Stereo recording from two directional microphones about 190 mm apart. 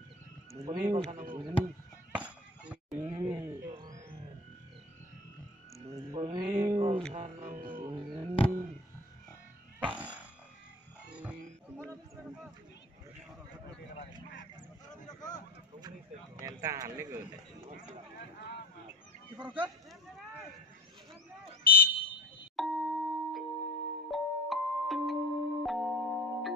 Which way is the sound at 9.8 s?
10° right (ahead or behind).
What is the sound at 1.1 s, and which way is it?
Speech, 45° right (ahead or behind).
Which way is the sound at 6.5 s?
30° right (ahead or behind).